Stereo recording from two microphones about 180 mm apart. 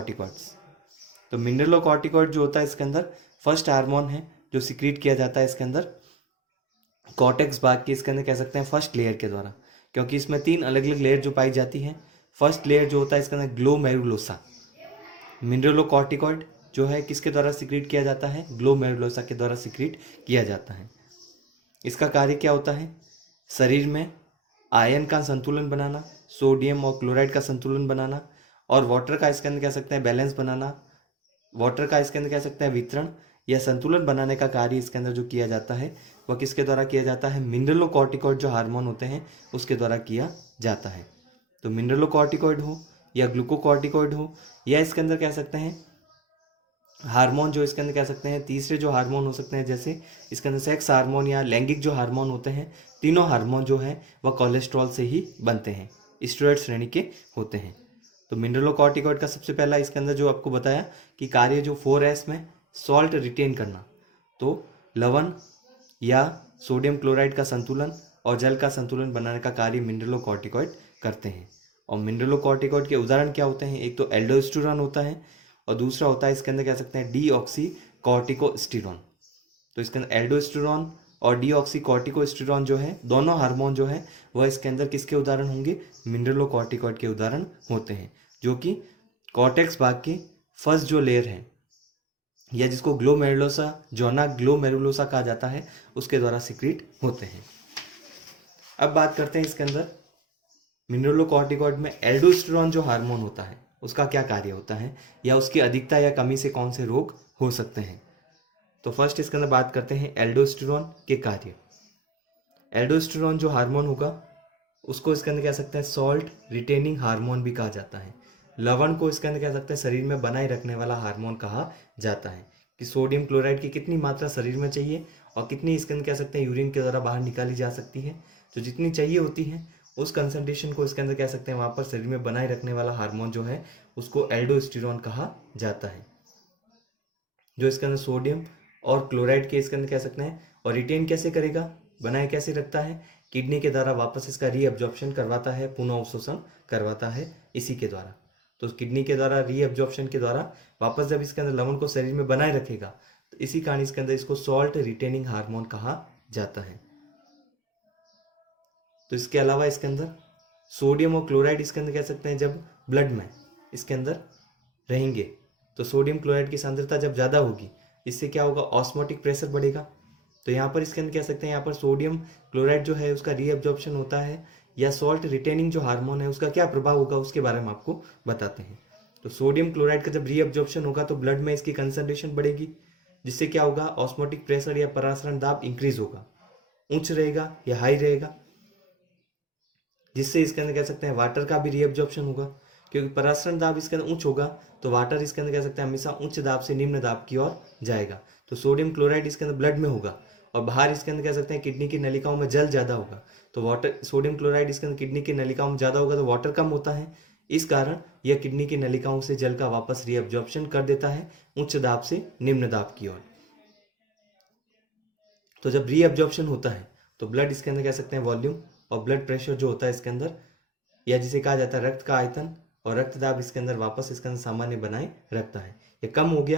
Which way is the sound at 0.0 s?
40° right (ahead or behind).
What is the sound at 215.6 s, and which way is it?
Speech, 45° right (ahead or behind).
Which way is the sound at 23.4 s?
40° right (ahead or behind).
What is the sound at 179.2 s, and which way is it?
Speech, 45° right (ahead or behind).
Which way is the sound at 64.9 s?
45° right (ahead or behind).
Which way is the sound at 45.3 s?
40° right (ahead or behind).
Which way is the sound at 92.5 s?
40° right (ahead or behind).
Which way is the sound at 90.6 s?
40° right (ahead or behind).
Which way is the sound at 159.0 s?
45° right (ahead or behind).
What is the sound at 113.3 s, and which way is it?
A man's voice, 55° right (ahead or behind).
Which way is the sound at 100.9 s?
45° right (ahead or behind).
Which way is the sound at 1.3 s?
40° right (ahead or behind).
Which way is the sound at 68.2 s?
40° right (ahead or behind).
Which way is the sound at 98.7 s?
50° right (ahead or behind).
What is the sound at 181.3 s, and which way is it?
Speech, 45° right (ahead or behind).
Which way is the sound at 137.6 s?
45° right (ahead or behind).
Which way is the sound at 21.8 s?
40° right (ahead or behind).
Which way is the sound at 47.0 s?
40° right (ahead or behind).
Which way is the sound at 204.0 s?
45° right (ahead or behind).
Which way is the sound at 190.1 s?
40° right (ahead or behind).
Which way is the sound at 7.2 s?
35° right (ahead or behind).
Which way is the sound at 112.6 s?
50° right (ahead or behind).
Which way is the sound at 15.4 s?
40° right (ahead or behind).